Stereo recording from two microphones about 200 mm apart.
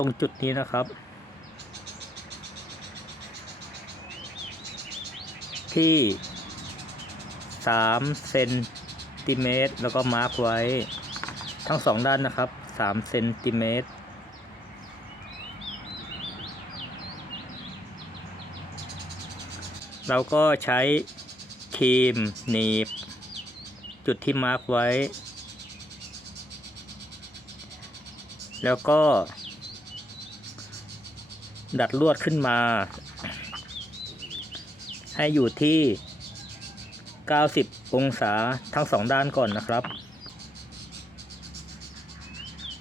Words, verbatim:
ตรงจุดนี้นะครับที่สามเซนติเมตรแล้วก็มาร์กไว้ทั้งสองด้านนะครับสามเซนติเมตรเราก็ใช้ครีมหนีบจุดที่มาร์กไว้แล้วก็ดัดลวดขึ้นมาให้อยู่ที่เก้าสิบองศาทั้งสองด้านก่อนนะครับ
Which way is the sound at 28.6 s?
10° left (ahead or behind).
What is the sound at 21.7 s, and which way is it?
Speech, 10° left (ahead or behind).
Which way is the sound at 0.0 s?
15° left (ahead or behind).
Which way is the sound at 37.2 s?
10° left (ahead or behind).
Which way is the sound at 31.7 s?
5° left (ahead or behind).